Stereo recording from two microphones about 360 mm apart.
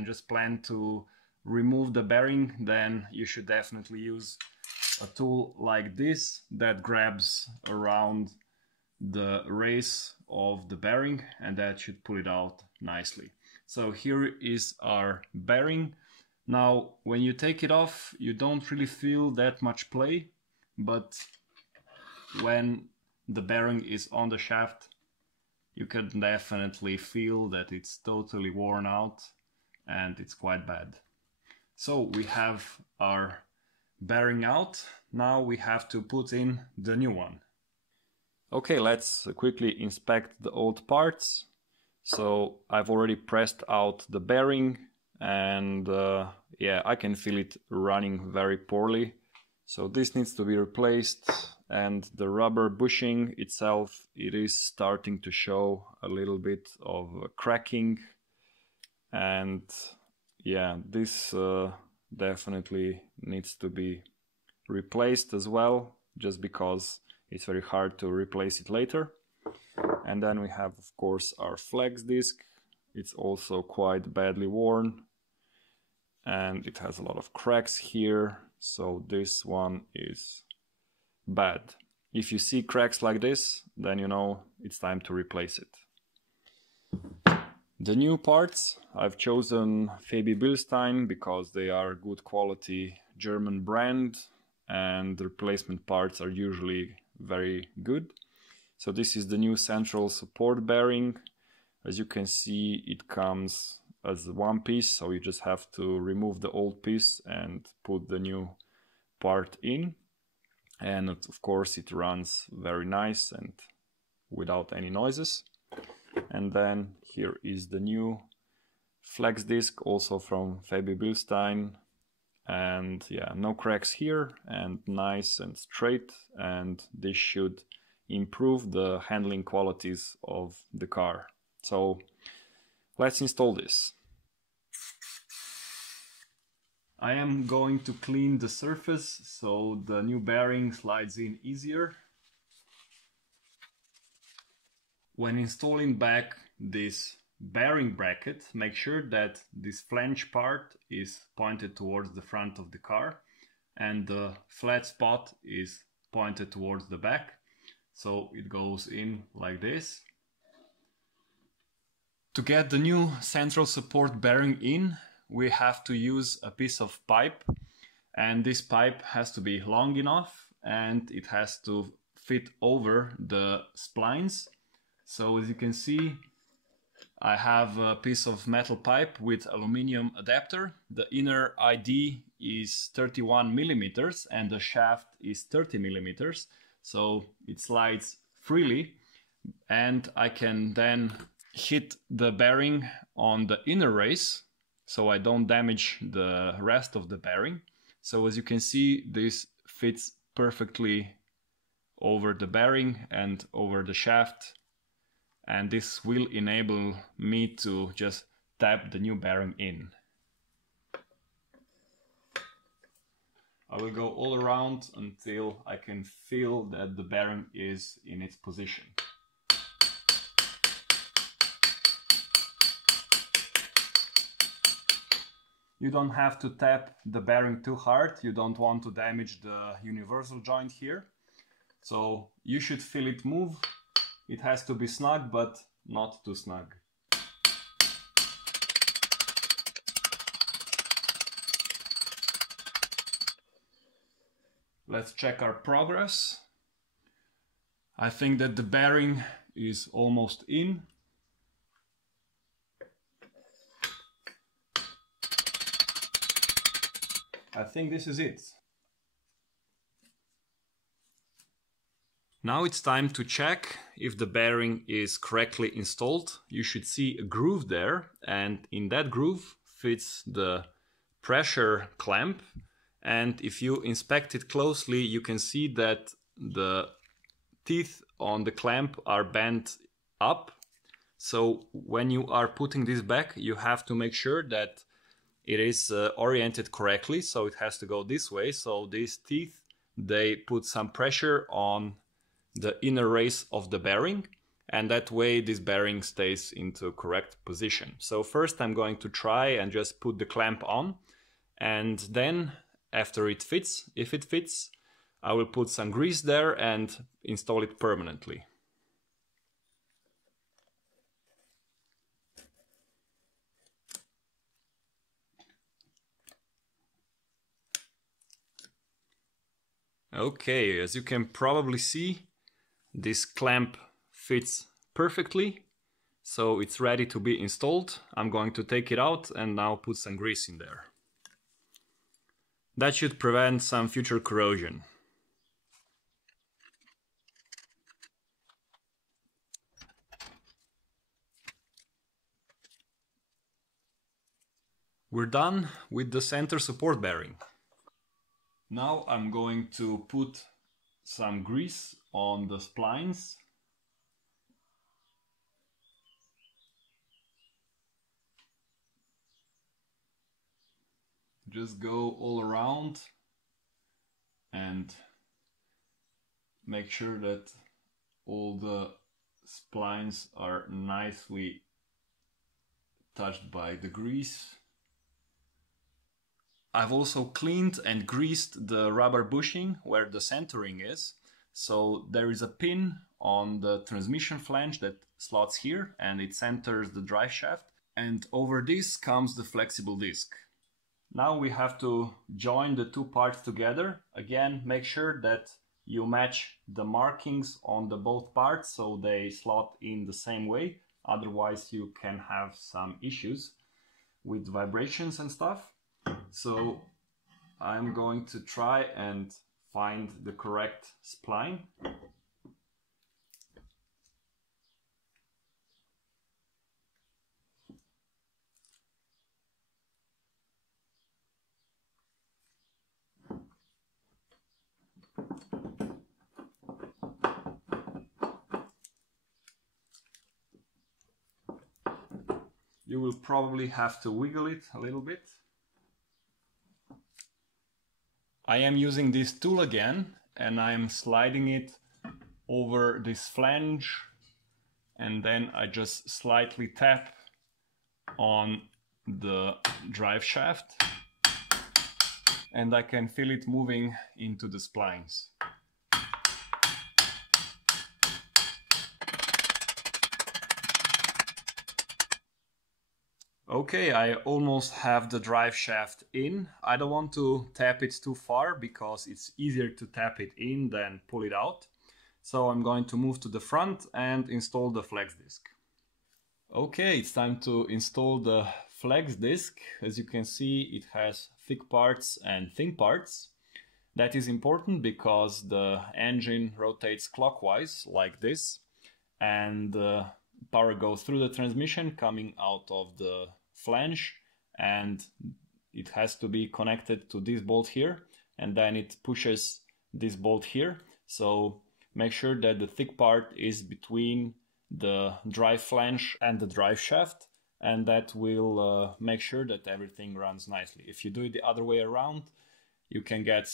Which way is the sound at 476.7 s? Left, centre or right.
Left.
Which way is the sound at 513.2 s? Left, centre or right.
Left.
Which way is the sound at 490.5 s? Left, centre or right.
Left.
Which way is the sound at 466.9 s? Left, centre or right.
Centre.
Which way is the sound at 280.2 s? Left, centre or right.
Centre.